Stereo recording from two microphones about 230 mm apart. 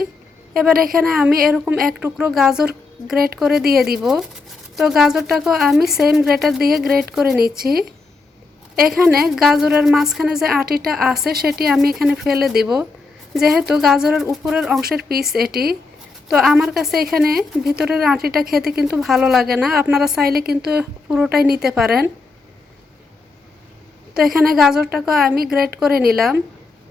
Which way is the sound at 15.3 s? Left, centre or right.
Right.